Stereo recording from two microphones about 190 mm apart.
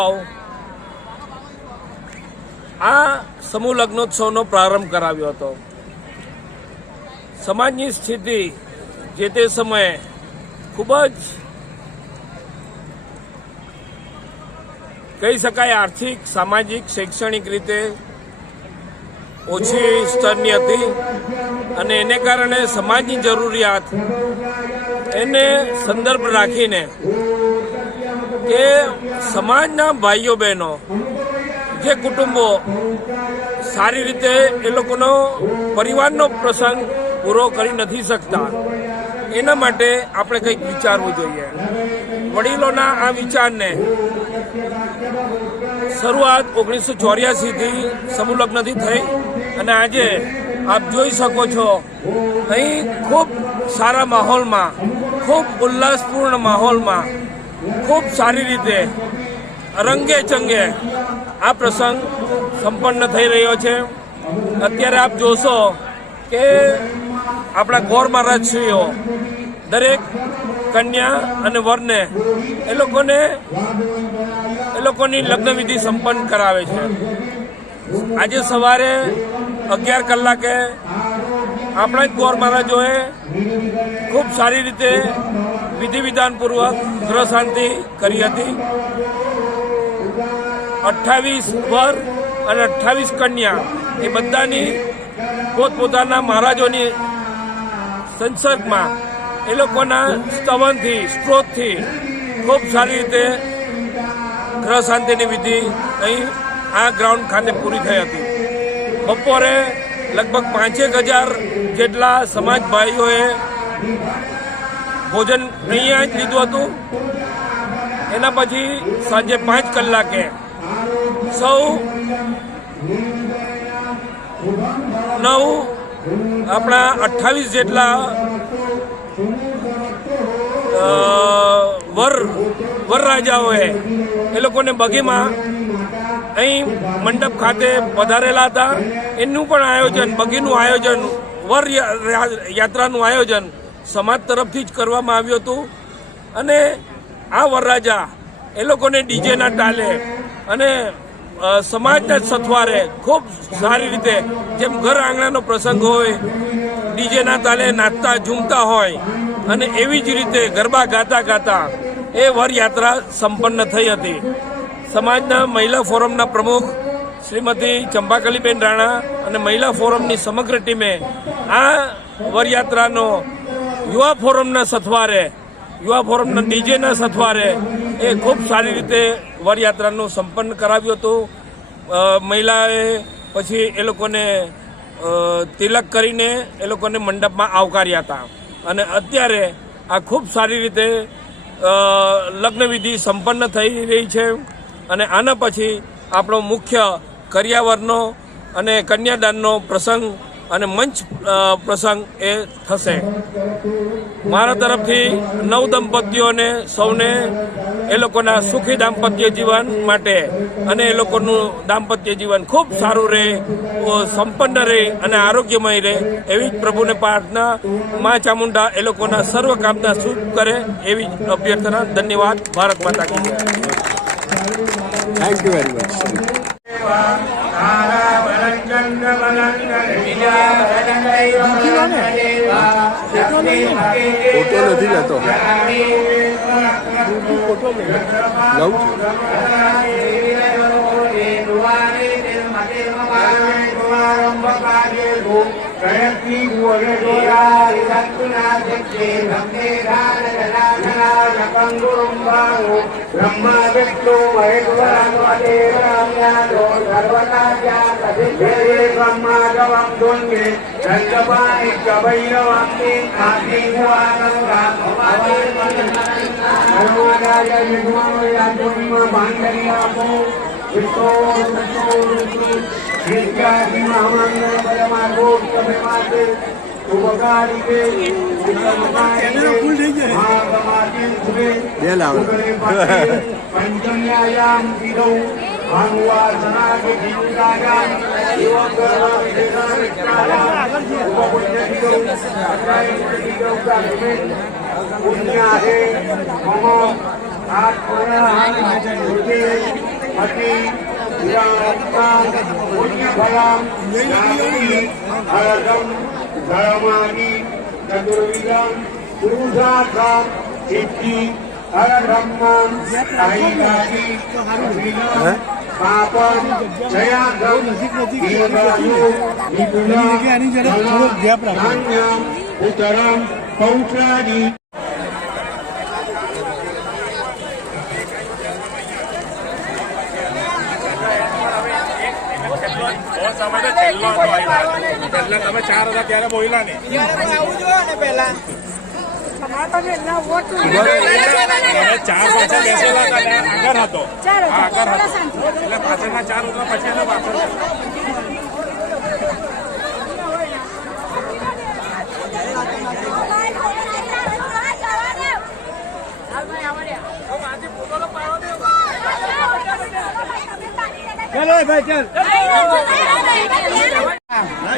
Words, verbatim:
આ સમૂહ લગ્નોત્સવનો પ્રારંભ કરાવ્યો હતો. સમાજની સ્થિતિ જે તે સમયે ખૂબ જ કહી શકાય આર્થિક, સામાજિક, શૈક્ષણિક રીતે ઓછી સ્તરની હતી અને એને કારણે સમાજની જરૂરિયાત એને સંદર્ભ રાખીને કે સમાજના ભાઈઓ બહેનો જે કુટુંબો સારી રીતે એ લોકોનો પરિવારનો પ્રસંગ પૂરો કરી નથી શકતા એના માટે આપણે કંઈક વિચારવું જોઈએ. વડીલોના આ વિચારને શરૂઆત ઓગણીસો ચોર્યાસીથી સમૂહ લગ્નથી થઈ અને આજે આપ જોઈ શકો છો અહીં ખૂબ સારા માહોલમાં, ખૂબ ઉલ્લાસપૂર્ણ માહોલમાં, ખૂબ સારી રીતે રંગે ચંગે આ પ્રસંગ સંપન્ન થઈ રહ્યો છે. અત્યારે આપ જોશો કે આપણા ગોર મહારાજશ્રીઓ દરેક કન્યા અને વરને એ લોકોને એ લોકોની લગ્નવિધિ સંપન્ન કરાવે છે. આજે સવારે અગિયાર કલાકે આપણા જ ગોર મહારાજોએ ખૂબ સારી રીતે વિધિ વિધાનપૂર્વક ગૃહ શાંતિ કરી હતી. અઠ્ઠાવીસ વર અને અઠ્ઠાવીસ કન્યા એ બધાની પોતપોતાના મહારાજોની સંસર્ગમાં એ લોકોના સ્તવનથી, સ્ત્રોતથી ખૂબ સારી રીતે ગૃહ શાંતિની વિધિ અહીં આ ગ્રાઉન્ડ ખાતે પૂરી થઈ હતી. બપોરે લગભગ પાંચેક હજાર જેટલા સમાજ ભાઈઓએ ભોજન અહીંયા જ લીધું હતું. એના પછી સાંજે પાંચ કલાકે સૌ નવ આપણા અઠ્ઠાવીસ જેટલા વર વરરાજાઓએ એ લોકોને બગીમાં અહીં મંડપ ખાતે પધારેલા હતા. એનું પણ આયોજન, બગીનું આયોજન, વર યાત્રાનું આયોજન સમાજ તરફથી જ કરવામાં આવ્યું હતું. અને આ વરરાજા એ લોકોને ડીજેના તાલે અને સમાજના સથવારે ખૂબ સારી રીતે જેમ ઘર આંગણાનો પ્રસંગ હોય, ડીજેના તાલે નાચતા ઝૂમતા હોય અને એવી જ રીતે ગરબા ગાતા ગાતા એ વરયાત્રા સંપન્ન થઈ હતી. સમાજના મહિલા ફોરમના પ્રમુખ શ્રીમતી ચંપાકલીબેન રાણા અને મહિલા ફોરમની સમગ્ર ટીમે આ વરયાત્રાનો યુવા ફોરમના સથવારે, યુવા ફોરમના ડીજેના સથવારે એ ખૂબ સારી રીતે વરયાત્રાનું સંપન્ન કરાવ્યું હતું. મહિલાએ પછી એ લોકોને તિલક કરીને એ લોકોને મંડપમાં આવકાર્યા હતા અને અત્યારે આ ખૂબ સારી રીતે લગ્નવિધિ સંપન્ન થઈ રહી છે. અને આના પછી આપણો મુખ્ય કરિયાવરનો અને કન્યાદાનનો પ્રસંગ અને મંચ પ્રસંગ એ થશે. મારા તરફથી નવ દંપતીઓને સૌને એ લોકોના સુખી દાંપત્ય જીવન માટે અને એ લોકોનું દાંપત્ય જીવન ખૂબ સારું રહે, સંપન્ન રહે અને આરોગ્યમય રહે એવી જ પ્રભુને પ્રાર્થના. મા ચામુંડા એ લોકોના સર્વ કામના શુભ કરે એવી અભ્યર્થના. ધન્યવાદ. ભારત માતા કી જય. Thank you very much. Photo નથી લેતો. બ્રહ્મા વિષ્ણુ પંચમ્યાયામ વિદૌ ભાનુવાસના કે જીવદાયામ પુણ્યાહે મમ હાથ અતિ પુણ્યફલામ હરદમ ધર્માની ચતુર્વિધમ પુરુષાર્થમ સિદ્ધિ હરબ્રહ્મમ કાયિકાની વિના પાપમ જયાગમ દીર્ઘાયુ વિપુલમ ઉત્તરમ પૌત્રાદિ. તમે ચાર હતા ત્યારે બોલ્યા ને પેલા ચાર પાછળ બેસેલા આગળ હતો આગળ હતો એટલે પાછળના ચાર ઉતરા પછી એના પાછળ ચાલો ભાઈ ચાલ.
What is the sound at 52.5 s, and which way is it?
A man's voice, 5° left (ahead or behind).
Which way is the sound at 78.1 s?
Centre (ahead or behind).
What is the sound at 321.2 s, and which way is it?
A man's voice, 35° right (ahead or behind).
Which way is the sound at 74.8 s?
5° right (ahead or behind).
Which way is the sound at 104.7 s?
Centre (ahead or behind).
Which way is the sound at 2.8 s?
5° right (ahead or behind).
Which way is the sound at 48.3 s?
5° right (ahead or behind).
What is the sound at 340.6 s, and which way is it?
Speech, 55° left (ahead or behind).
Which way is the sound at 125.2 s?
Centre (ahead or behind).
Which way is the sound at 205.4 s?
5° right (ahead or behind).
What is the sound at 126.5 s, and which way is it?
A man's voice, centre (ahead or behind).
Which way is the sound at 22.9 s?
Centre (ahead or behind).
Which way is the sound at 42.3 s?
5° left (ahead or behind).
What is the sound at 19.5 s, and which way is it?
Speech, centre (ahead or behind).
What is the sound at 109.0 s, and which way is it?
A man's voice, 5° right (ahead or behind).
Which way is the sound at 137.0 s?
5° right (ahead or behind).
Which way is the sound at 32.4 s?
Centre (ahead or behind).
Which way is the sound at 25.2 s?
10° right (ahead or behind).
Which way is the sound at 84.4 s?
10° right (ahead or behind).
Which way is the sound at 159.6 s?
Centre (ahead or behind).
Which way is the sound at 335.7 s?
25° left (ahead or behind).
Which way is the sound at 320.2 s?
60° right (ahead or behind).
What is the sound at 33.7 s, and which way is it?
A man's voice, centre (ahead or behind).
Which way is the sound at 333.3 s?
10° left (ahead or behind).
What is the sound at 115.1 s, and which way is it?
A man's voice, 5° right (ahead or behind).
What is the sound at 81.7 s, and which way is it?
A man's voice, 10° right (ahead or behind).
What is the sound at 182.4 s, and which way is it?
A man's voice, 10° right (ahead or behind).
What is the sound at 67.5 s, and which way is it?
A man's voice, 10° left (ahead or behind).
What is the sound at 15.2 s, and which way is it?
Speech, 10° right (ahead or behind).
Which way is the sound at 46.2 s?
10° right (ahead or behind).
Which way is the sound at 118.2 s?
5° right (ahead or behind).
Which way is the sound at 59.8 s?
Centre (ahead or behind).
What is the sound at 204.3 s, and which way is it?
A man's voice, 10° right (ahead or behind).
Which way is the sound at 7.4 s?
5° right (ahead or behind).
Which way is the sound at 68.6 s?
5° right (ahead or behind).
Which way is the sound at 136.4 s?
10° right (ahead or behind).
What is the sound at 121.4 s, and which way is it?
A man's voice, centre (ahead or behind).